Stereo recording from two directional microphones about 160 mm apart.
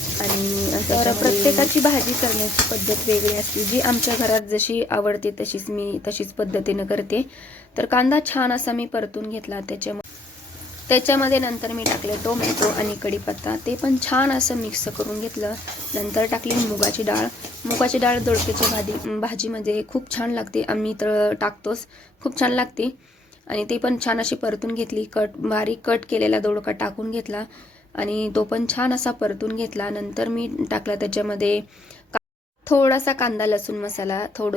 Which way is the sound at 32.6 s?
15° left (ahead or behind).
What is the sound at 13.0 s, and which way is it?
Speech, 15° left (ahead or behind).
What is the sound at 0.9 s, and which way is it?
Frying, 20° left (ahead or behind).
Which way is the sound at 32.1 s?
5° left (ahead or behind).